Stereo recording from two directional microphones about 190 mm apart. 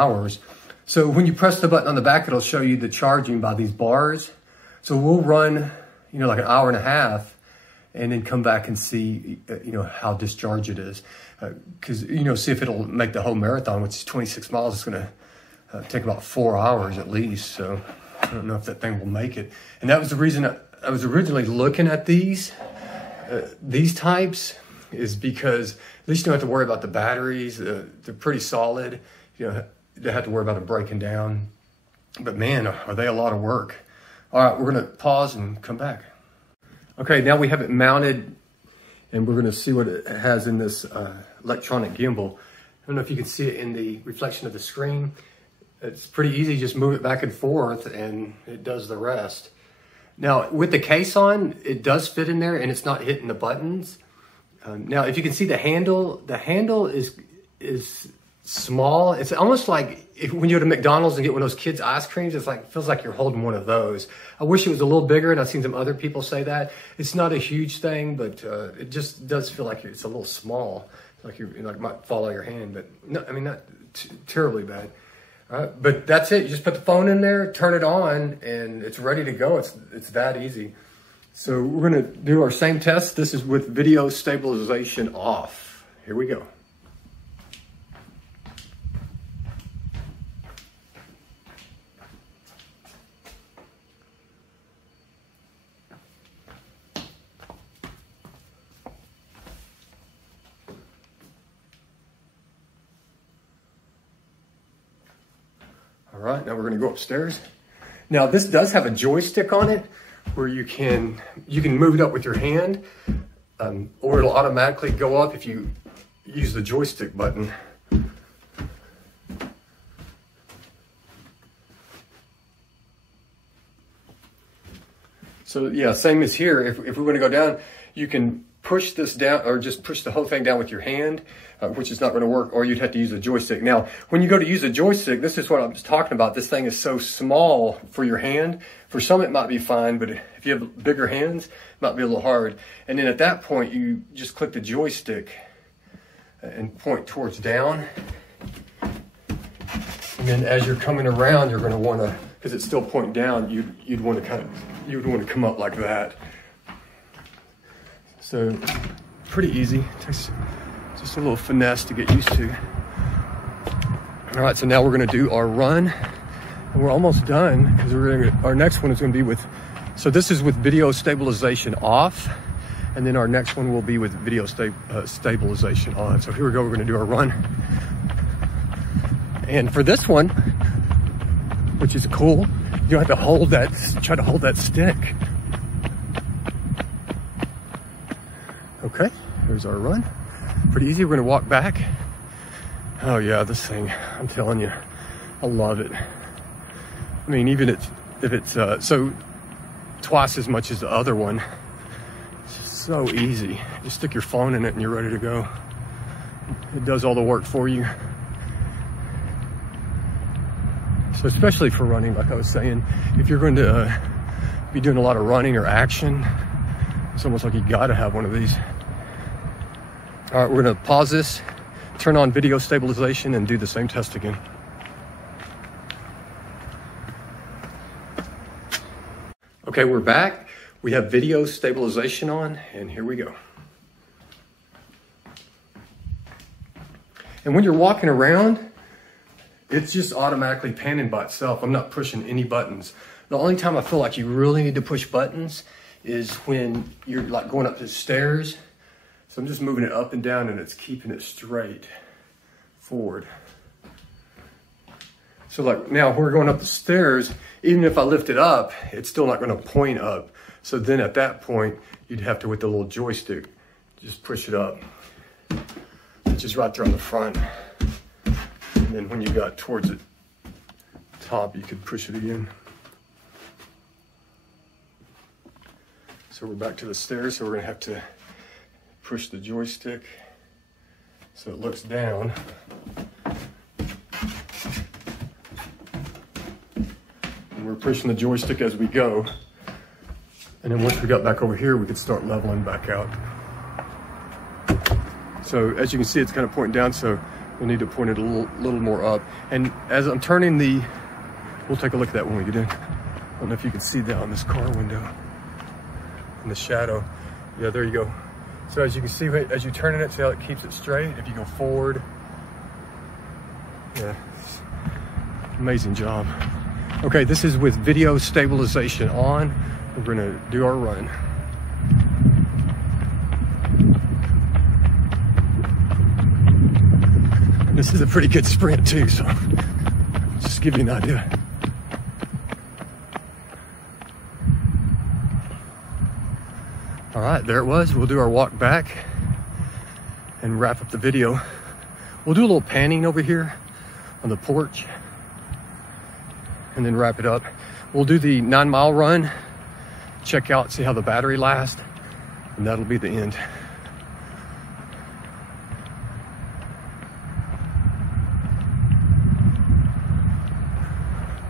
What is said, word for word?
hours. So when you press the button on the back, it'll show you the charging by these bars. So we'll run, you know, like an hour and a half and then come back and see, you know, how discharged it is. Because, uh, you know, see if it'll make the whole marathon, which is twenty-six miles. It's going to uh, take about four hours at least. So I don't know if that thing will make it. And that was the reason I, I was originally looking at these, uh, these types, is because at least you don't have to worry about the batteries. Uh, they're pretty solid. You know, you don't have to worry about them breaking down. But man, are they a lot of work. All right, we're going to pause and come back. Okay, now we have it mounted, and we're going to see what it has in this uh, electronic gimbal. I don't know if you can see it in the reflection of the screen. It's pretty easy, just move it back and forth, and it does the rest. Now, with the case on, it does fit in there, and it's not hitting the buttons. Um, now, if you can see the handle, the handle is is small. It's almost like if, when you go to McDonald's and get one of those kids' ice creams, it's like feels like you're holding one of those. I wish it was a little bigger, and I've seen some other people say that. It's not a huge thing, but uh, it just does feel like it's a little small, like you like might fall out of your hand. But no, I mean not t terribly bad. Uh, but that's it. You just put the phone in there, turn it on, and it's ready to go. It's it's that easy. So we're going to do our same test. This is with video stabilization off. Here we go. All right, now we're going to go upstairs. Now this does have a joystick on it, where you can you can move it up with your hand, um, or it'll automatically go up if you use the joystick button. So yeah, same as here. If, if we want to go down, you can push this down, or just push the whole thing down with your hand, uh, which is not going to work, or you'd have to use a joystick. Now, when you go to use a joystick, this is what I was talking about. This thing is so small for your hand. For some, it might be fine, but if you have bigger hands, it might be a little hard. And then at that point, you just click the joystick and point towards down. And then as you're coming around, you're going to want to, because it's still pointing down, you'd, you'd want to kind of, you'd want to come up like that. So pretty easy. Takes just a little finesse to get used to. All right, so now we're going to do our run. And we're almost done, because we're gonna, our next one is going to be with, so this is with video stabilization off, and then our next one will be with video sta uh, stabilization on. So here we go, we're going to do our run. And for this one, which is cool, you don't have to hold that, try to hold that stick. Okay, here's our run. Pretty easy. We're gonna walk back. Oh yeah, this thing, I'm telling you, I love it. I mean, even if, if it's uh, so twice as much as the other one, it's just so easy. You stick your phone in it and you're ready to go. It does all the work for you. So especially for running, like I was saying, if you're going to uh, be doing a lot of running or action, it's almost like you gotta have one of these. All right, we're gonna pause this, turn on video stabilization, and do the same test again. Okay, we're back. We have video stabilization on, and here we go. And when you're walking around, it's just automatically panning by itself. I'm not pushing any buttons. The only time I feel like you really need to push buttons is when you're like going up the stairs. So I'm just moving it up and down and it's keeping it straight forward. So like now we're going up the stairs, even if I lift it up, it's still not gonna point up. So then at that point, you'd have to, with the little joystick, just push it up. It's just right there on the front. And then when you got towards the top, you could push it again. So we're back to the stairs, so we're gonna have to push the joystick so it looks down. And we're pushing the joystick as we go. And then once we got back over here, we could start leveling back out. So as you can see, it's kind of pointing down, so we'll need to point it a little, little more up. And as I'm turning the, we'll take a look at that when we get in. I don't know if you can see that on this car window in the shadow. Yeah, there you go. So as you can see, as you turn it, see how it keeps it straight? If you go forward, yeah, amazing job. Okay, this is with video stabilization on. We're gonna do our run. This is a pretty good sprint too, so just to give you an idea. All right, there it was. We'll do our walk back and wrap up the video. We'll do a little panning over here on the porch and then wrap it up. We'll do the nine mile run, check out, see how the battery lasts, and that'll be the end.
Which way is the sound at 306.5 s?
Centre (ahead or behind).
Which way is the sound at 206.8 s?
10° left (ahead or behind).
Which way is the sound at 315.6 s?
Centre (ahead or behind).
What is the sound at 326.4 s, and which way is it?
Clip-clop, 5° right (ahead or behind).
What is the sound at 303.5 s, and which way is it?
Speech, 10° left (ahead or behind).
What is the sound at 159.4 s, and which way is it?
Speech, 5° right (ahead or behind).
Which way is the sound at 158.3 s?
10° left (ahead or behind).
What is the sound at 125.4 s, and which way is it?
Speech, centre (ahead or behind).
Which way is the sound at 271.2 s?
Centre (ahead or behind).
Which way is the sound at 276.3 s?
5° left (ahead or behind).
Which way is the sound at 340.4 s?
Centre (ahead or behind).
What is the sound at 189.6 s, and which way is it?
Speech, 20° left (ahead or behind).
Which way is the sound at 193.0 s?
Centre (ahead or behind).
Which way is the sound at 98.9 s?
15° right (ahead or behind).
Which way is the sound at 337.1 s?
Centre (ahead or behind).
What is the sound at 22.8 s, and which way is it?
Speech, centre (ahead or behind).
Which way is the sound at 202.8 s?
15° left (ahead or behind).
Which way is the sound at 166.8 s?
10° left (ahead or behind).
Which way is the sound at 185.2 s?
Centre (ahead or behind).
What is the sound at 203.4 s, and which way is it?
Speech, 5° left (ahead or behind).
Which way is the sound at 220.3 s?
10° left (ahead or behind).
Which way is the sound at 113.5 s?
Centre (ahead or behind).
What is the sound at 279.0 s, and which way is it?
Speech, 5° left (ahead or behind).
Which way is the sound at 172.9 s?
10° left (ahead or behind).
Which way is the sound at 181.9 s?
5° left (ahead or behind).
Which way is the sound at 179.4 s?
5° left (ahead or behind).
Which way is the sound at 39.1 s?
25° left (ahead or behind).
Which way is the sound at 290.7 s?
Centre (ahead or behind).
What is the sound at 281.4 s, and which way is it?
Speech, centre (ahead or behind).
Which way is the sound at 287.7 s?
5° left (ahead or behind).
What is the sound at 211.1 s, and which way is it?
Speech, 10° left (ahead or behind).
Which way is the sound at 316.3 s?
5° right (ahead or behind).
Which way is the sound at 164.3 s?
10° left (ahead or behind).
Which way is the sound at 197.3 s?
5° left (ahead or behind).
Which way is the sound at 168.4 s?
10° right (ahead or behind).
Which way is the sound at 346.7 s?
5° left (ahead or behind).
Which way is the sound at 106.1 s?
Centre (ahead or behind).